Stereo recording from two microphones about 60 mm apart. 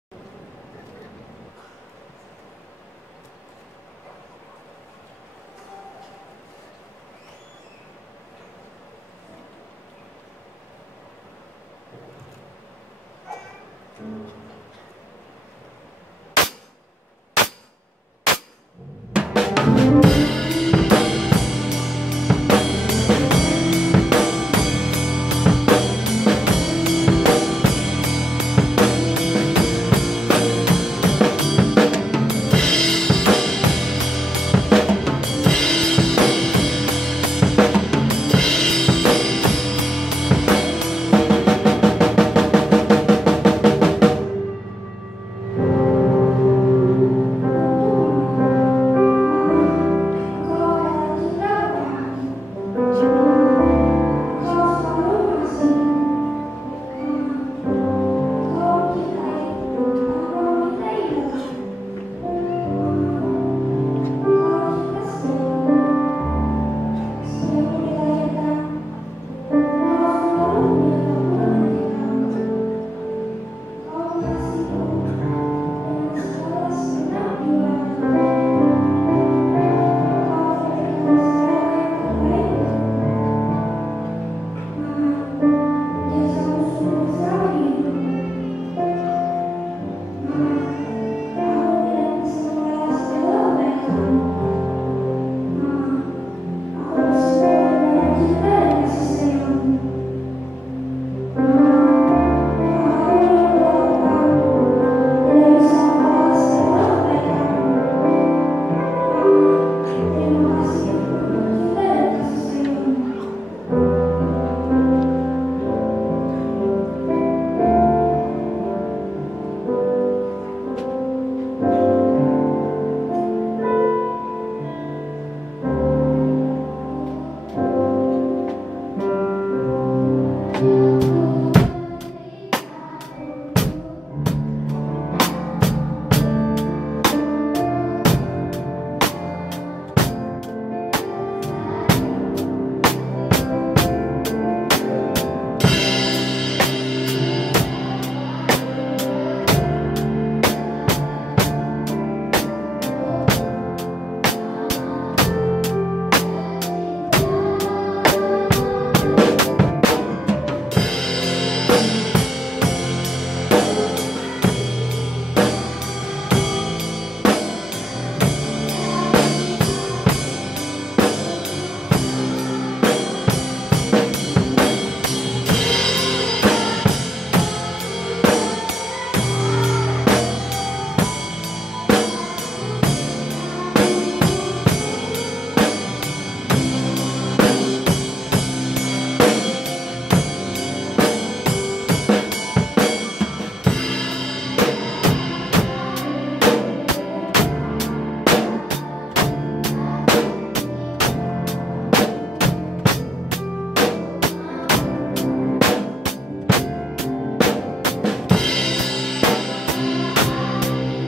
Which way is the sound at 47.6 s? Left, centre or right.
Centre.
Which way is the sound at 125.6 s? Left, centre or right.
Centre.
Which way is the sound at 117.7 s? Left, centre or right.
Centre.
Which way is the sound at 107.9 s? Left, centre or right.
Centre.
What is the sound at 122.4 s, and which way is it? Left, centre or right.
Music, centre.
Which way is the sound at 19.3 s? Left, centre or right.
Centre.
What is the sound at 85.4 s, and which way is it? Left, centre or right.
Music, centre.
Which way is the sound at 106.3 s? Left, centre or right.
Centre.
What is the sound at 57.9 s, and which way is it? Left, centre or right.
Music, centre.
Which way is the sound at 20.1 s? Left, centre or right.
Centre.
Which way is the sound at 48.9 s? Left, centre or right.
Centre.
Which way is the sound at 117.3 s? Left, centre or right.
Centre.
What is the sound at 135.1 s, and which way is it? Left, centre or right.
Music, centre.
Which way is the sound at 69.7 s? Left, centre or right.
Centre.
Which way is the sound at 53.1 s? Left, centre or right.
Centre.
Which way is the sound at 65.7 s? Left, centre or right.
Centre.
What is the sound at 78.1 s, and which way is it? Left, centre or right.
Music, centre.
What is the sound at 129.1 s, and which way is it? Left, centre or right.
Music, centre.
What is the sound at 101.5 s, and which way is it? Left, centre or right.
Music, centre.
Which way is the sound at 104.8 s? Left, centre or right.
Centre.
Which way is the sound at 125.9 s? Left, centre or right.
Centre.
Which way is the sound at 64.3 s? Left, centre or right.
Centre.